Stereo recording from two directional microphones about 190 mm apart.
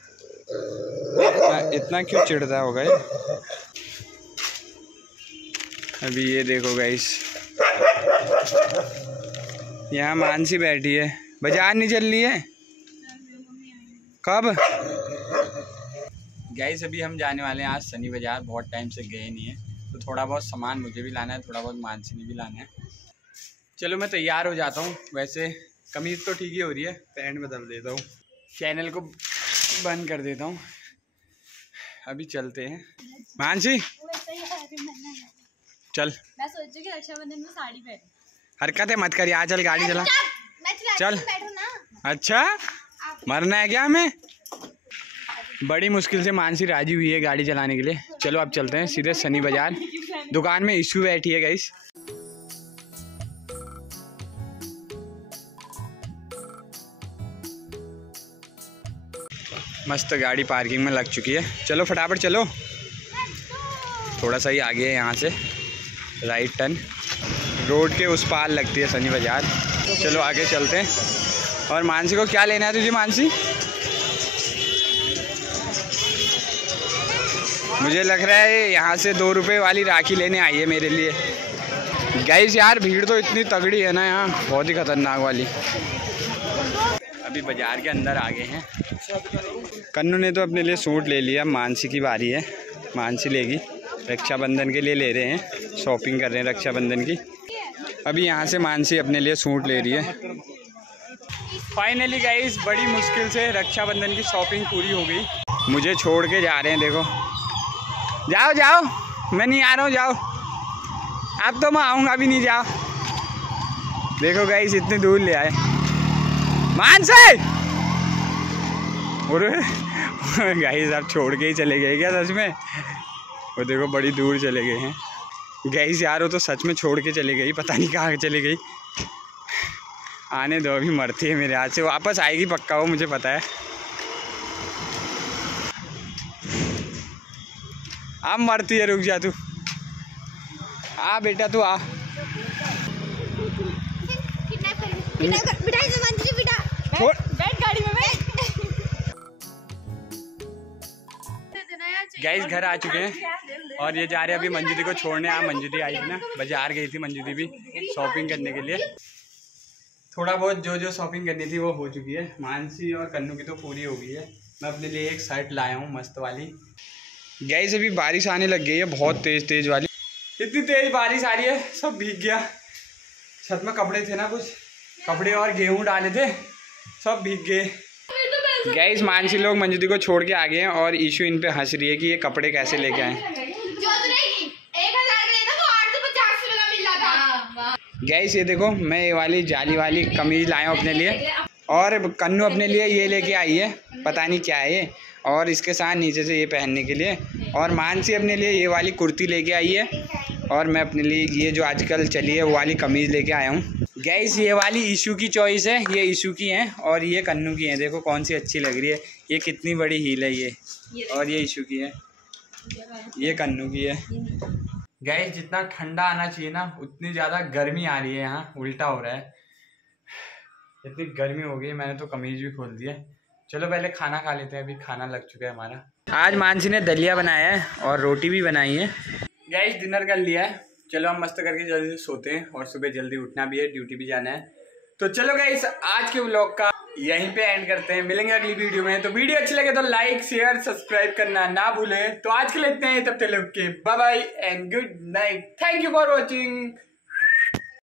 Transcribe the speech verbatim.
इतना, इतना क्यों चिढ़ता होगा ये? अभी ये देखो गाइस, यहाँ मानसी बैठी है। बाजार नहीं चल रही है? कब? गाइस अभी हम जाने वाले हैं आज शनि बाजार, बहुत टाइम से गए नहीं है, तो थोड़ा बहुत सामान मुझे भी लाना है, थोड़ा बहुत मानसी ने भी लाना है। चलो मैं तैयार हो जाता हूँ। वैसे कमीज़ तो ठीक ही हो रही है, पैंट बदल देता हूँ, चैनल को बंद कर देता हूँ। अभी चलते हैं। मानसी चल, मैं सोच रही हूँ रक्षाबंधन में साड़ी पहन। हरकतें मत कर यार, चल गाड़ी चला, चल। अच्छा मरना है क्या हमें? बड़ी मुश्किल से मानसी राजी हुई है गाड़ी चलाने के लिए। चलो अब चलते हैं सीधे शनि बाजार। दुकान में इशू बैठी है गाइस। मस्त गाड़ी पार्किंग में लग चुकी है। चलो फटाफट चलो, थोड़ा सा ही आगे है यहाँ से, राइट टर्न। रोड के उस पार लगती है शनि बाजार। चलो आगे चलते हैं। और मानसी को क्या लेना है तुझे? मानसी मुझे लग रहा है यहाँ से दो रुपए वाली राखी लेने आई है मेरे लिए। गाइस यार भीड़ तो इतनी तगड़ी है ना यहाँ, बहुत ही खतरनाक वाली। अभी बाजार के अंदर आ गए हैं। कन्नू ने तो अपने लिए सूट ले लिया, मानसी की बारी है, मानसी लेगी। रक्षाबंधन के लिए ले रहे हैं, शॉपिंग कर रहे हैं रक्षाबंधन की। अभी यहाँ से मानसी अपने लिए सूट ले रही है। फाइनली गाइस बड़ी मुश्किल से रक्षाबंधन की शॉपिंग पूरी हो गई। मुझे छोड़ के जा रहे हैं, देखो। जाओ जाओ, मैं नहीं आ रहा हूँ, जाओ। अब तो मैं आऊँगा भी नहीं, जाओ। देखो गाइस इतनी दूर ले आए मानसी। और गाइस आप छोड़ के ही चले गए क्या सच में? वो देखो बड़ी दूर चले गए हैं गाइस। यार वो तो सच में छोड़ के चले गई, पता नहीं कहाँ चले गई। आने दो, अभी मरती है मेरे हाथ से, वापस आएगी पक्का, वो मुझे पता है। अब मरती है, रुक जा तू। आ बेटा तू आ। गाइस घर आ चुके हैं और ये जा रहे हैं अभी मंजूदी को छोड़ने। आ मंजूदी आई थी ना, बाजार गई थी मंजूदी भी शॉपिंग करने के लिए। थोड़ा बहुत जो जो शॉपिंग करनी थी वो हो चुकी है। मानसी और कन्नू की तो पूरी हो गई है। मैं अपने लिए एक शर्ट लाया हूँ मस्त वाली। गाइस अभी बारिश आने लग गई है, बहुत तेज़ तेज़ वाली। इतनी तेज़ बारिश आ रही है, सब भीग गया। छत में कपड़े थे ना, कुछ कपड़े और गेहूँ डाले थे, सब भीग गए। गाइस मानसी लोग मंजूदी को छोड़ के आ गए हैं और ईशू इन पे हंस रही है कि ये कपड़े कैसे लेके आए। गाइस ये देखो, मैं ये वाली जाली वाली कमीज लाया हूँ अपने लिए, और कन्नू अपने लिए ये लेके आई है, पता नहीं क्या है ये, और इसके साथ नीचे से ये पहनने के लिए। और मानसी अपने लिए ये वाली कुर्ती लेके आई है, और मैं अपने लिए ये जो आजकल चली है वो वाली कमीज़ लेके आया हूँ। गाइस ये वाली ईशू की चॉइस है, ये ईशू की है और ये कन्नू की है। देखो कौन सी अच्छी लग रही है। ये कितनी बड़ी हील है ये, और ये ईशू की है, ये कन्नू की है। गाइस जितना ठंडा आना चाहिए ना, उतनी ज़्यादा गर्मी आ रही है यहाँ, उल्टा हो रहा है। इतनी गर्मी हो गई, मैंने तो कमीज़ भी खोल दी है। चलो पहले खाना खा लेते हैं, अभी खाना लग चुका है हमारा। आज मानसी ने दलिया बनाया है और रोटी भी बनाई है। गाइस डिनर कर लिया है, चलो हम मस्त करके जल्दी से सोते हैं, और सुबह जल्दी उठना भी है, ड्यूटी भी जाना है। तो चलो गाइस आज के व्लॉग का यहीं पे एंड करते हैं, मिलेंगे अगली वीडियो में। तो वीडियो अच्छी लगे तो लाइक शेयर सब्सक्राइब करना ना भूलें। तो आज के लिए इतने हैं, तब तक के bye bye and good night. Thank you for watching.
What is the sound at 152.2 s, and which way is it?
Speech, centre (ahead or behind).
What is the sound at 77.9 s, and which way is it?
Speech, centre (ahead or behind).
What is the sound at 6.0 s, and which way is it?
A man's voice, 10° right (ahead or behind).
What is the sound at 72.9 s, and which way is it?
Speech, 10° left (ahead or behind).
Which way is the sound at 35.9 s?
10° right (ahead or behind).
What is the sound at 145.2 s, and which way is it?
Speech, 15° left (ahead or behind).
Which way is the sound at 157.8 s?
5° left (ahead or behind).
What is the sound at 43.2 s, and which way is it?
A man's voice, 10° right (ahead or behind).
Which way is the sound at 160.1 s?
Centre (ahead or behind).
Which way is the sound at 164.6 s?
5° right (ahead or behind).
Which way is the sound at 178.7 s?
20° right (ahead or behind).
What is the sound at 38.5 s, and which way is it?
A man's voice, 15° right (ahead or behind).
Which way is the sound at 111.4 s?
10° right (ahead or behind).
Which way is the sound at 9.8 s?
10° right (ahead or behind).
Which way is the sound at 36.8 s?
10° left (ahead or behind).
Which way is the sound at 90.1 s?
10° left (ahead or behind).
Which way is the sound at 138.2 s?
10° left (ahead or behind).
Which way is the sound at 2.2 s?
5° right (ahead or behind).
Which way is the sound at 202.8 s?
5° right (ahead or behind).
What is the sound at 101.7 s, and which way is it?
A man's voice, 5° right (ahead or behind).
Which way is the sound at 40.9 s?
20° right (ahead or behind).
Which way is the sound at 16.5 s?
5° right (ahead or behind).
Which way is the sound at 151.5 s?
15° right (ahead or behind).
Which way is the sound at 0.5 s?
5° right (ahead or behind).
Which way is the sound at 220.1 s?
5° right (ahead or behind).